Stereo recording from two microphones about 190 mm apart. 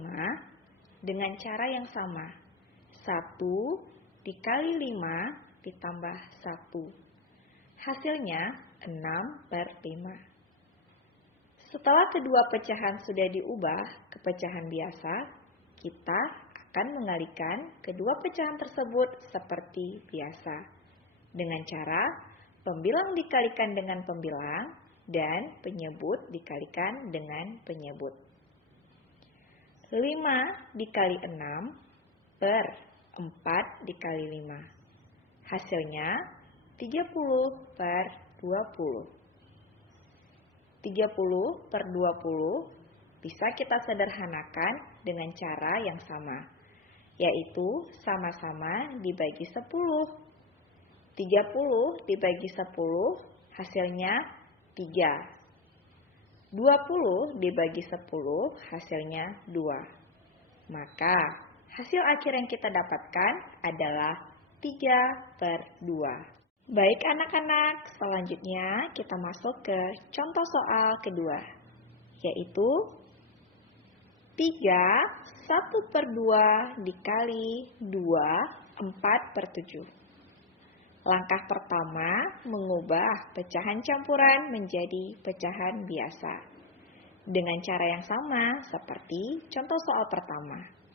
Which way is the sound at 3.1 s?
40° left (ahead or behind).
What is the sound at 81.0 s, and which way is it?
A woman's voice, 40° left (ahead or behind).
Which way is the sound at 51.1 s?
45° left (ahead or behind).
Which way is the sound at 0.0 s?
45° left (ahead or behind).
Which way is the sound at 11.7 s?
55° left (ahead or behind).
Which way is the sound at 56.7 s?
35° left (ahead or behind).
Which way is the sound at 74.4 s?
35° left (ahead or behind).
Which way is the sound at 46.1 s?
45° left (ahead or behind).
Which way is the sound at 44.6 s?
50° left (ahead or behind).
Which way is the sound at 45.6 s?
55° left (ahead or behind).